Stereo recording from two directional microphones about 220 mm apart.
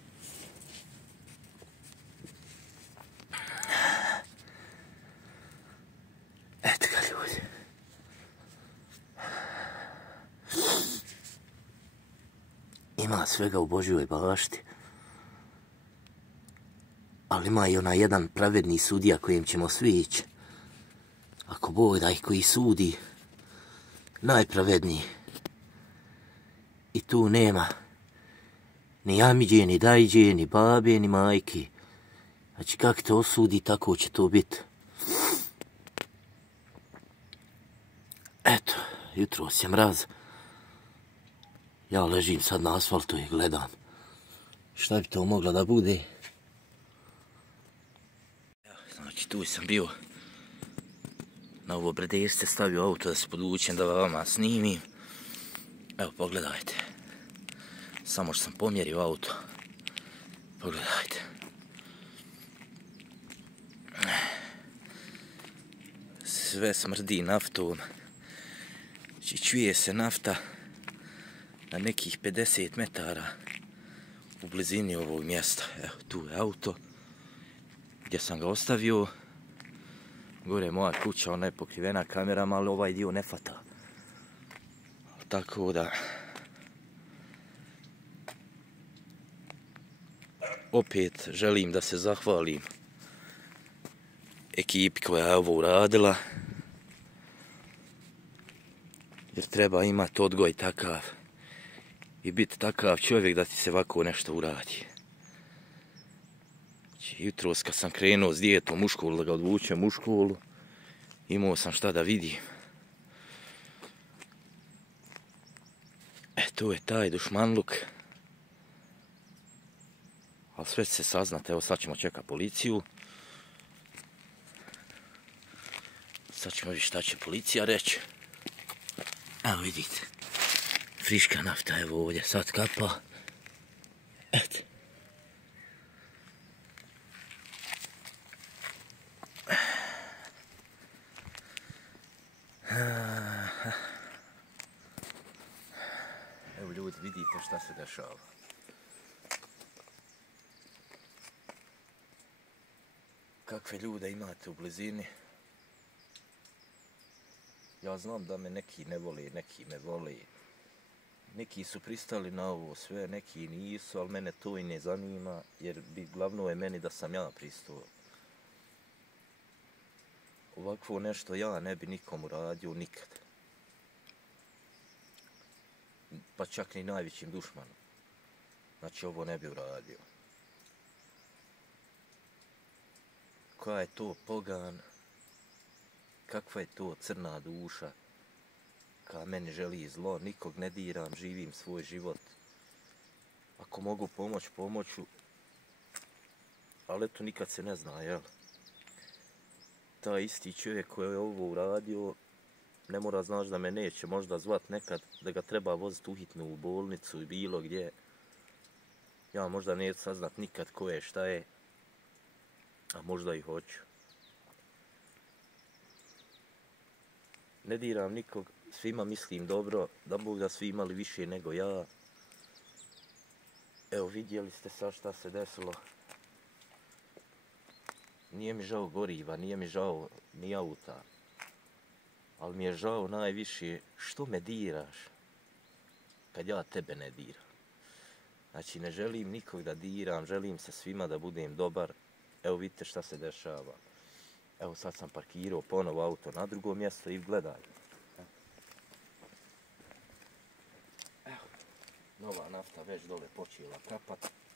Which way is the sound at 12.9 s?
15° left (ahead or behind).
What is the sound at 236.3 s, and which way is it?
Speech, centre (ahead or behind).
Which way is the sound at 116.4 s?
5° left (ahead or behind).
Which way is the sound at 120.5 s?
5° left (ahead or behind).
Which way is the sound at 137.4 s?
5° left (ahead or behind).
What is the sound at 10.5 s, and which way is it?
Sneeze, 5° left (ahead or behind).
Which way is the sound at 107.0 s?
5° left (ahead or behind).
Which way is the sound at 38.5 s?
10° left (ahead or behind).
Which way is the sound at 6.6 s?
15° left (ahead or behind).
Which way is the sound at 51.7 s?
5° right (ahead or behind).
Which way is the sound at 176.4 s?
Centre (ahead or behind).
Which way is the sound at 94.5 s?
Centre (ahead or behind).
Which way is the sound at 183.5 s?
Centre (ahead or behind).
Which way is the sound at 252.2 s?
25° right (ahead or behind).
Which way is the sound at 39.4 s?
10° left (ahead or behind).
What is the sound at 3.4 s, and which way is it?
Gasp, 15° left (ahead or behind).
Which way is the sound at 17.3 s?
15° left (ahead or behind).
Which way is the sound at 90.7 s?
Centre (ahead or behind).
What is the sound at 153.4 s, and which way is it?
Speech, centre (ahead or behind).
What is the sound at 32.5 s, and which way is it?
Speech, 20° left (ahead or behind).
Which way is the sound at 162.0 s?
Centre (ahead or behind).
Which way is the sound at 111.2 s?
5° left (ahead or behind).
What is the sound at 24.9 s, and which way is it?
Speech, 15° left (ahead or behind).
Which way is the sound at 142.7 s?
15° left (ahead or behind).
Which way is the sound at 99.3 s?
15° left (ahead or behind).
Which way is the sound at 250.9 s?
20° right (ahead or behind).